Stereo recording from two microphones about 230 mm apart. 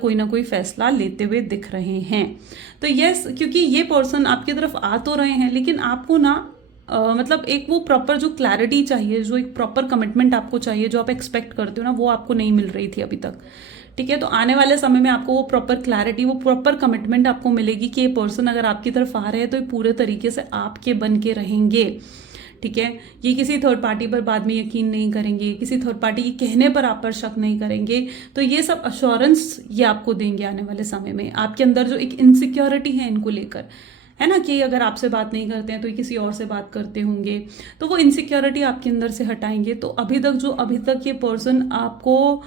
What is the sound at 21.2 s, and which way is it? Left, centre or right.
A woman's voice, right.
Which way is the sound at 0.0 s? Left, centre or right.
Right.